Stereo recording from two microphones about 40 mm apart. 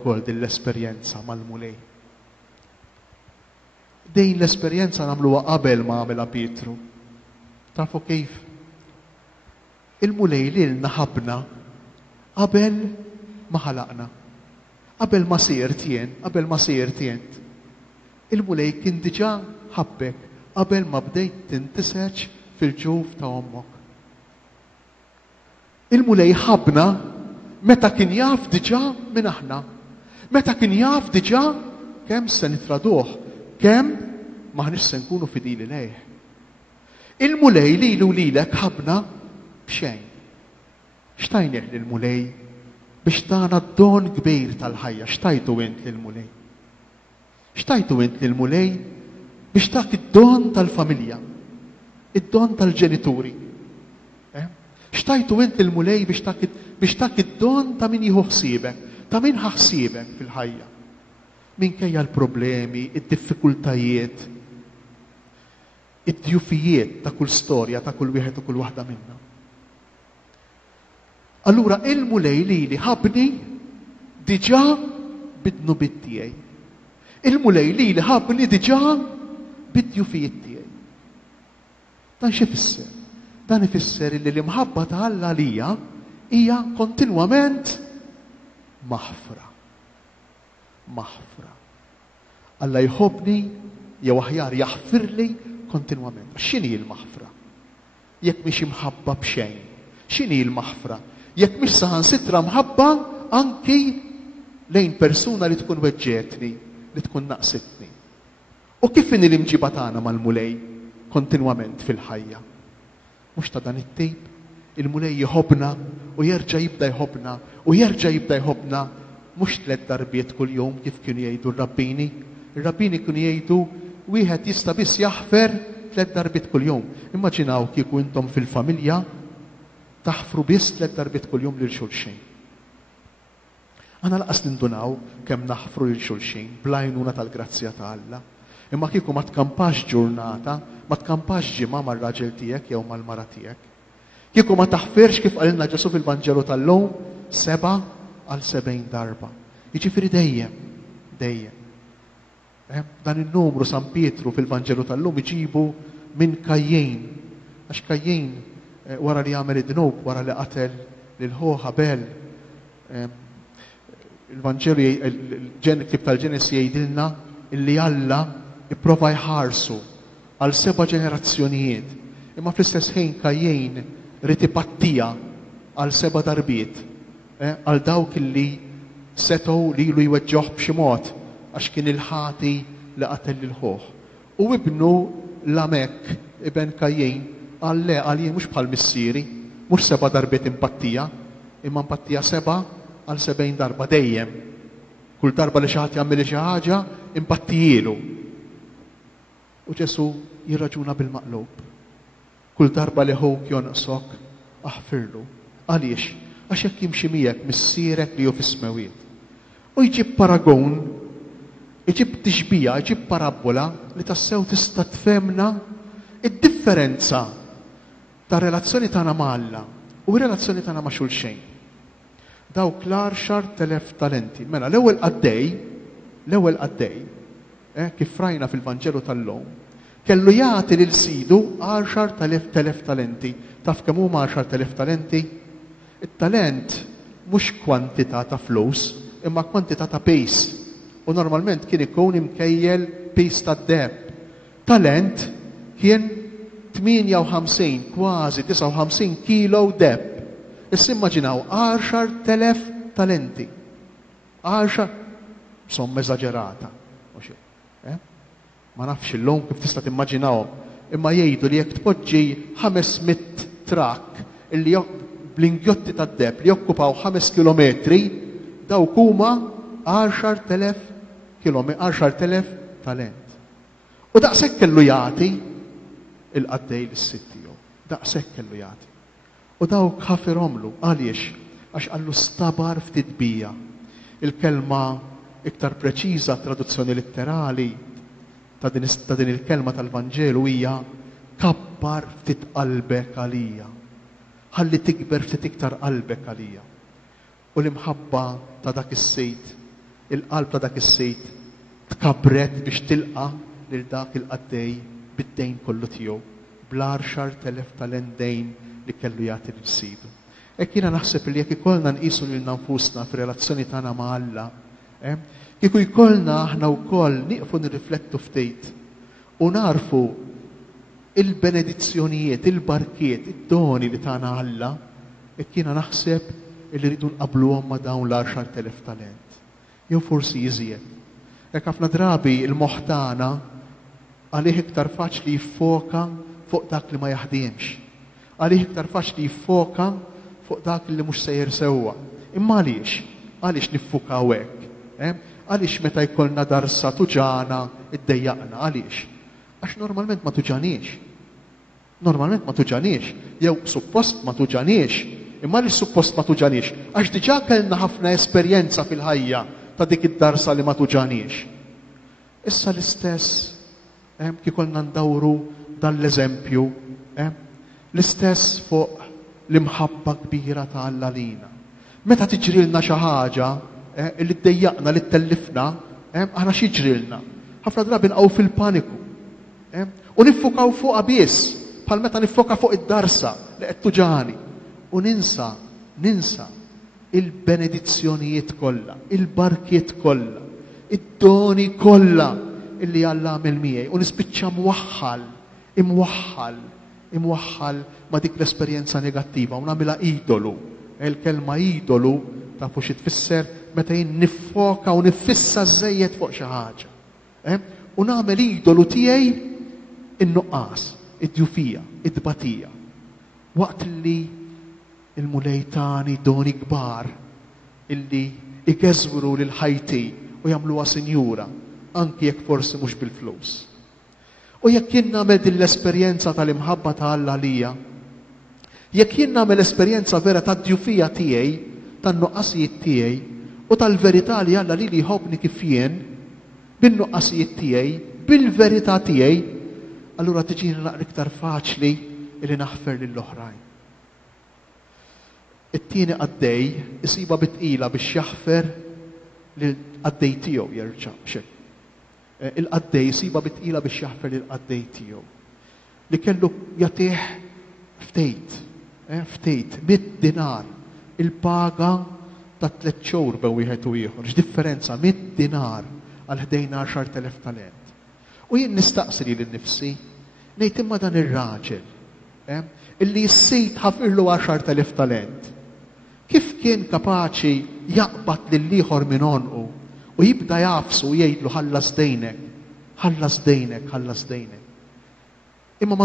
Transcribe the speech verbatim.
kol din-l-esperjenza mal-mulej. Din l-esperjenza nagħmluha qabel ma għamilha Pietru. Tafu kif? Il-mulej lilna ħabna qabel ma ħalaqna. Qabel ma sirt jien, qabel ma sirt jien. Il-mulej kien diġà ħabbek qabel ma bdejt tintiseċ fil-ġuf ta' ommok. Il-mulej ħabna meta kien jaf diġà minn aħna. Meta kien jaf diġà kemm se nitraduh, kemm maħniex se nkunu fidili lejh. Il-mulej lilu lilek ħabna b'xejn. X'tajnieh lill-mulej biex tagħna d-don kbir tal-ħajja, x'tajtu int lill-mulej? X'tajtu int lill-mulej biex tak id-don tal-familja, id-don tal-ġenituri? Eh? X'tajtu int lill-mulej biex tak biex tak id-don ta' min jieħu ħsiebek, ta' min ħaħsiebek fil-ħajja? Minkejja l-problemi, id-diffikultajiet, id-djufijiet ta' kull storja, ta' kull wieħed u kull waħda minna. Allura il-mulej li li ħabni diġà bidnu bit-tiegħi. Il-mulej li li ħabni diġà bid-djufijiet tiegħi. Dan x'ifisser? Dan ifisser li l-imħabba ta' Alla lija hija kontinwament maħfra. Maħfra. Alla jħobbni jew aħjar jaħfirli kontinwament. X'inhi l-maħfra? Jekk mhix imħabba b'xejn. X'inhi l-maħfra? Jekk mhix saħansitra mħabba anki lejn persuna li tkun weġġetni, li tkun naqsitni. U kif inhi l-imġiba tagħna mal-mulej kontinwament fil-ħajja? Mhux ta' dan it-tip, il-mulej jħobbna u jerġa' jibda jħobbna u jerġa' jibda jħobbna mhux tliet darbiet kuljum kif kienu jgħidu r-rabbini. Ir-rabbini kienu jgħidu wieħed jista' biss jaħfer tliet darbiet kuljum. Immaġinaw kieku intom fil-familja taħfru biss tliet darbiet kuljum lil xulxin. Aħna laqas nindunaw kemm naħfru lil xulxin bl-għajnuna tal-grazzja ta' Alla. Imma kieku ma tkampax ġurnata, ma tkampax ġimgħa mar-raġel tiegħek jew mal-mara tiegħek. Kieku ma taħfirx kif qalilna Ġesu fil-Vanġelu tal-lum seba' għal sebgħin darba. Jiġifieri dejjem, dejjem. Eh, dan in-numru San Pietru fil-Vanġelu tal-lum iġibu minn Kajjin. Għax Kajjin eh, wara li jagħmel id-dnub, wara li qatel lil ħu Ħabel. Eh, il-Vanġelu il-klib tal-Ġenesi jgħidilna illi Alla ipprova jħarsu għal seba' ġenerazzjonijiet. Imma fl-istess ħin Kajjin rid ipattija għal seba' darbiet. Għal dawk illi setgħu lilu jweġġoh b'xi mod għax kien il-ħati li qatel lil ħuh. U ibnu Lamek ibn Kajjin qal le għal jien mhux bħal missieri, mhux seba' darbiet impattija, imma impattija seba' għal sebgħin darba dejjem. Kull darba li xi ħadd jagħmel xi ħaġa impattijielu. U Ġesu jirraġuna bil-maqlub. Kull darba li ħuk jonqsok aħfirlu. Għaliex? Għax jekk jimxi miegħek missierek li hu fis-smewiet. U jġib paragon, jġib tixbija, jġib parabola li tassew tista' tfehmna id-differenza ta' relazzjoni tagħna ma' Alla u relazzjoni tagħna ma' xulxejn. Dawk l-għar telef talenti. Mela l-ewwel qaddej, l-ewwel qaddej, eh, kif rajna fil-Vanġelu tal-lum, kellu jagħti lil sidu għaxar telef talenti. Taf kemm huma għaxar telef talenti? It-talent mhux kwantità ta' flus, imma kwantità ta' pejs. U normalment kien ikun imkejjel pejs ta' deb. Talent kien tminja u ħamsin, kważi tisa' u ħamsin kilo deb. Issa immaġinaw għaxar telef talenti. għaxar, somma eżaġerata. Eh? Ma nafx illum kif tista' timmaġinaw, imma jgħidu li jekk tpoġġi ħames mit trakk illi bl-ingjotti tad-deb li jokkupaw ħames kilometri, dawk huma għaxar telef kilometri, għaxar telef talent. U daqshekk kellu jagħti il-qaddej lis-sitt tiegħu. Daqshekk kellu jagħti. U dawk ħafirhomlu għaliex għax qallu stabar ftit bija. Il-kelma iktar preċiża traduzzjoni litterali ta' din, ta' din il-kelma tal-Vanġelu hija kabbar ftit qalbek għalija. Ħalli tikber ftit iktar qalbek għalija. U l-imħabba ta' dak is-sejt, il-qalb ta' dak is-sejt tkabret biex tilqa' lil dak il-qaddej bid-dejn kollu tiegħu, bl-għaxar telef talent dejn li kellu jagħti lil sidu. Hekk jiena naħseb li jekk ikollna nqisu lil nfusna fir-relazzjoni tagħna ma' Alla, eh? kieku jkollna aħna wkoll nieqfu nirriflettu ftit u narfu il-benedizzjonijiet, il-barkiet, id-doni li tagħna Alla, hekk jiena naħseb li rridu nqabluhom ma' dawn l-għaxar telef talent. Jew forsi iżjed. Hekk ħafna drabi il-moħħ tagħna għalih iktar faċli jiffoka fuq dak li ma jaħdiemx. Għalih iktar faċli jiffoka fuq dak li mhux sejjer sewwa. Imma għaliex? Għaliex niffukaw hekk? Eh? Għaliex meta jkollna darsa tuġana iddejjaqna? Għaliex? Għax normalment ma tuġaniex. Normalment ma tuġaniex. Jew suppost ma tuġaniex. Imma li suppost ma tuġaniex. Għax diġà kellna ħafna esperjenza fil-ħajja ta' dik id-darsa li ma tuġaniex. Issa l-istess eh, kiekolna ndawru dan l-eżempju, eh, l-istess fuq l-imħabba kbira ta' Alla lina. Meta tiġrilna xi ħaġa eh, li ddejjaqna li ttellifna, eh, aħna x'jiġrilna? Ħafna drabi nqgħu fil-paniku. Eh, u niffukaw fuqha biss, bħal meta niffoka fuq id-darsa li qed tuġani. U ninsa, ninsa il-benedizzjonijiet kollha, il-barkiet kollha, id-doni kollha illi Alla għamel miegħi u nispiċċa mwaħħal, imwaħħal, imwaħħal ma' dik l-esperjenza negattiva u nagħmilha idolu. Il-kelma idolu tafu xi tfisser meta jien niffoka u nifissa żejjed fuq xi ħaġa. Eh? U nagħmel idolu tiegħi in-nuqqas, id-djufija, id-dbatija. Waqt li il-mulejtani doni kbar illi igeżwru lil ħajti u jagħmluha sinjura anki jekk forsi mhux bil-flus. U jekk jien nagħmel din l-esperjenza tal-imħabba ta' Alla għalija, jekk jien nagħmel esperjenza vera tad-djufija tiegħi, tan-nuqqasijiet tiegħi u tal-verità li Alla li jħobbni kif jien, bin-nuqqasijiet tiegħi, bil-verità tiegħi, allura tiġini naqra iktar faċli li naħfer lill-oħrajn. It-tieni qaddej isiba bitqila biex jaħfer lil qaddej tiegħu jerġa' xekk. Il-qaddej isiba bitqila biex jaħfer lil qaddej tiegħu. Li kellu jagħtih ftejt, ftejt, mit dinar, il-paga ta' tliet xhur bejn wieħed u ieħor. X'differenza mit dinar għal ħdejn għaxar telef talent. U jien nistaqsi li l-nifsi, ngħid imma dan ir-raġel, illi s-sejt ħafirlu għaxar telef talent. Kif kien kapaċi jaqbad lill-ieħor minn onqu u jibda jafsu u jgħidlu ħallas dejnek, ħallas dejnek, ħallas dejnek. Imma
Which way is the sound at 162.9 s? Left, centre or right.
Left.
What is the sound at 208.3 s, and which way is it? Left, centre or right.
A man's voice, left.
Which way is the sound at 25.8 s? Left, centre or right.
Left.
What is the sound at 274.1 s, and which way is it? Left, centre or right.
A man's voice, left.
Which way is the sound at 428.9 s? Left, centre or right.
Left.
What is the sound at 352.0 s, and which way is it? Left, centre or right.
A man's voice, left.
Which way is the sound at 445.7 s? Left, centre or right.
Left.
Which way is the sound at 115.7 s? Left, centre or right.
Left.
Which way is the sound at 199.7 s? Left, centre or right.
Left.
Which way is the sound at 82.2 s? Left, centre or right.
Left.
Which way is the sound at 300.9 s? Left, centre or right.
Left.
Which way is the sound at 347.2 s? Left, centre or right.
Left.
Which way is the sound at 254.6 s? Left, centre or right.
Left.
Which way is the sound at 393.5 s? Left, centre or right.
Left.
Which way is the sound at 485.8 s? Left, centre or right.
Left.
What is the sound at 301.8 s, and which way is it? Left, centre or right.
A man's voice, left.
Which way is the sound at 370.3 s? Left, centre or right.
Left.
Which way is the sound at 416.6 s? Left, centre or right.
Left.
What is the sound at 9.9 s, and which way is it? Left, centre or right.
A man's voice, left.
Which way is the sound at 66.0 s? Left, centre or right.
Left.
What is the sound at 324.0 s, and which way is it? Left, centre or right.
A man's voice, left.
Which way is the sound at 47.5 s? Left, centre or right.
Left.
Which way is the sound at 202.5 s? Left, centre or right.
Left.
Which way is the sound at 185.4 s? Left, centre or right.
Left.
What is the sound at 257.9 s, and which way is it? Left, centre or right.
A man's voice, left.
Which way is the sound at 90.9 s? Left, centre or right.
Left.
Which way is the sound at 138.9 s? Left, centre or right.
Left.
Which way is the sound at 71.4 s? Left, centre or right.
Left.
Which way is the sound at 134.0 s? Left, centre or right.
Left.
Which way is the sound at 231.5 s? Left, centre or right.
Left.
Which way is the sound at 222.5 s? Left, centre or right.
Left.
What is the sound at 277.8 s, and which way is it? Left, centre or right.
A man's voice, left.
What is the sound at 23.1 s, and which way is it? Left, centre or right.
A man's voice, left.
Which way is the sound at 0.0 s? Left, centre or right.
Left.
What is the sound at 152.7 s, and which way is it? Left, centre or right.
A man's voice, left.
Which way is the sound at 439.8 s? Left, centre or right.
Left.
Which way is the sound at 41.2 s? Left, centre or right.
Left.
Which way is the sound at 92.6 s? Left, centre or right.
Left.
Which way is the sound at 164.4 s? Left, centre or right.
Left.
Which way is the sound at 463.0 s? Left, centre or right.
Left.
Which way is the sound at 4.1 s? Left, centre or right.
Left.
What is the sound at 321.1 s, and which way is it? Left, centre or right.
A man's voice, left.